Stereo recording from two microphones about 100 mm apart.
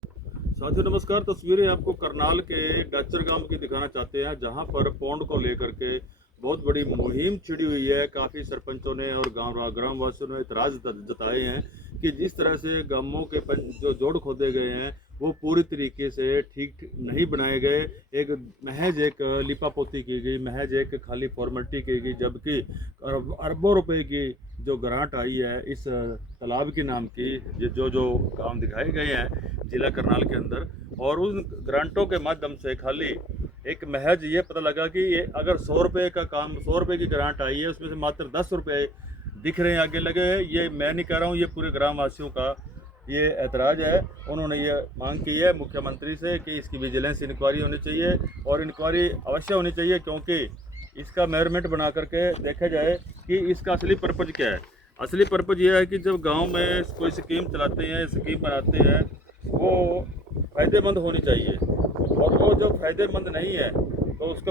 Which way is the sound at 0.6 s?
40° right (ahead or behind).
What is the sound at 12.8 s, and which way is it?
Speech, 40° right (ahead or behind).